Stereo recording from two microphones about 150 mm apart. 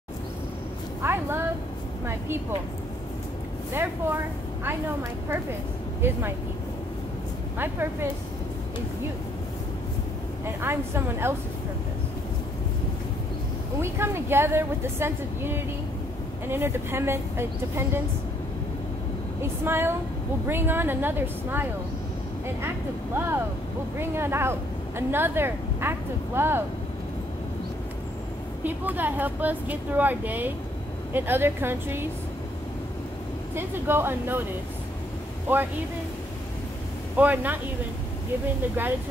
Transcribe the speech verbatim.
I love my people. Therefore, I know my purpose is my people. My purpose is you. And I'm someone else's purpose. When we come together with the sense of unity and interdependence, a smile will bring on another smile. An act of love will bring on out another act of love. People that help us get through our day in other countries tend to go unnoticed, or even, or not even given the gratitude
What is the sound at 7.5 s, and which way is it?
Speech, 15° right (ahead or behind).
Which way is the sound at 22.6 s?
15° right (ahead or behind).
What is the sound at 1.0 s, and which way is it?
A woman's voice, 15° right (ahead or behind).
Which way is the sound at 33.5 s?
15° right (ahead or behind).